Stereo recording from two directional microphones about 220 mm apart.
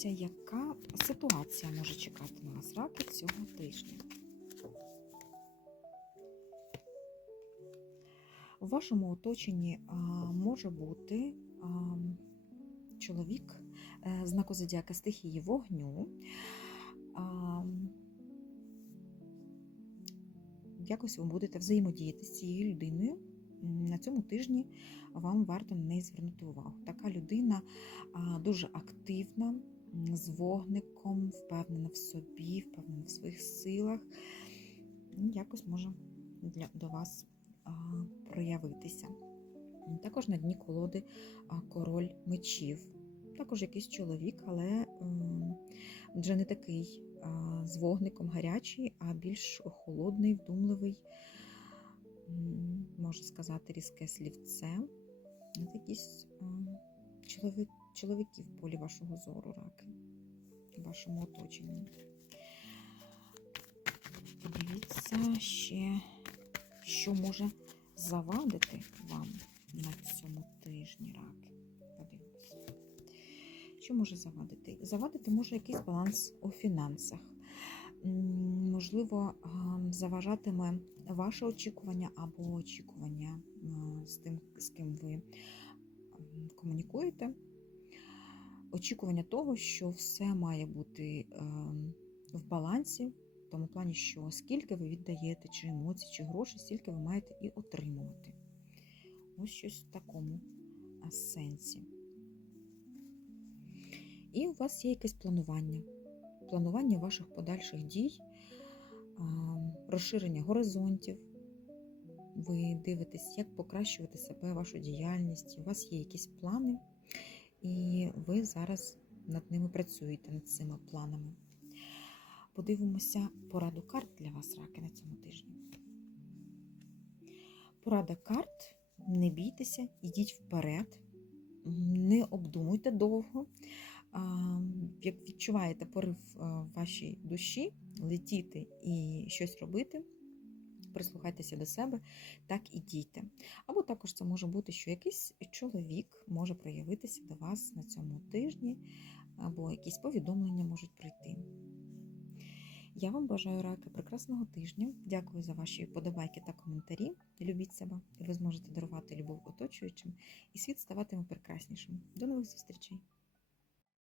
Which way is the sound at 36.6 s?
35° left (ahead or behind).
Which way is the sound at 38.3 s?
30° left (ahead or behind).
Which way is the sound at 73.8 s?
25° left (ahead or behind).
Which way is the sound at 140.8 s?
30° left (ahead or behind).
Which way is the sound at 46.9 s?
25° left (ahead or behind).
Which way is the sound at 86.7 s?
25° left (ahead or behind).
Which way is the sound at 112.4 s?
25° left (ahead or behind).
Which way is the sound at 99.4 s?
35° left (ahead or behind).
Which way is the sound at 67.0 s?
30° left (ahead or behind).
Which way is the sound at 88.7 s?
25° left (ahead or behind).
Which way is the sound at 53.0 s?
25° left (ahead or behind).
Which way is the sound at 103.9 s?
25° left (ahead or behind).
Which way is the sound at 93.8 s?
25° left (ahead or behind).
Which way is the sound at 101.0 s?
30° left (ahead or behind).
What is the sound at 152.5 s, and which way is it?
A woman's voice, 30° left (ahead or behind).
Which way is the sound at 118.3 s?
25° left (ahead or behind).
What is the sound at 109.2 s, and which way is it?
Speech, 25° left (ahead or behind).